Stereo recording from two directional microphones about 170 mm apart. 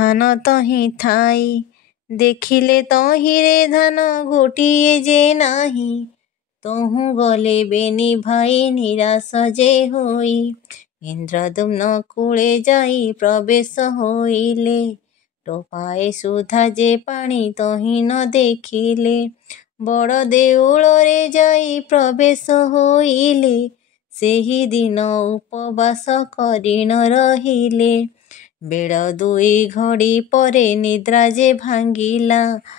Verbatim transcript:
ଧାନ ତହିଁ ଥାଇ ଦେଖିଲେ ତହିଁରେ ଧାନ ଗୋଟିଏ ଯେ ନାହିଁ। ତହୁଁ ଗଲେ ବେନି ଭାଇ ନିରାଶ ଯେ ହୋଇ ଇନ୍ଦ୍ରଦ୍ୟୁମ୍ନ କୂଳେ ଯାଇ ପ୍ରବେଶ ହୋଇଲେ। ଟୋପାଏ ସୁଧା ଯେ ପାଣି ତହିଁ ନ ଦେଖିଲେ ବଡ଼ ଦେଉଳରେ ଯାଇ ପ୍ରବେଶ ହୋଇଲେ। ସେହି ଦିନ ଉପବାସ କରି ନ ରହିଲେ। ବେଳ ଦୁଇ ଘଡ଼ି ପରେ ନିଦ୍ରା ଯେ ଭାଙ୍ଗିଲା।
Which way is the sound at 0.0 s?
60° left (ahead or behind).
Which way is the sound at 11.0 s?
50° left (ahead or behind).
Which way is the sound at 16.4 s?
45° left (ahead or behind).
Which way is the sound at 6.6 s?
45° left (ahead or behind).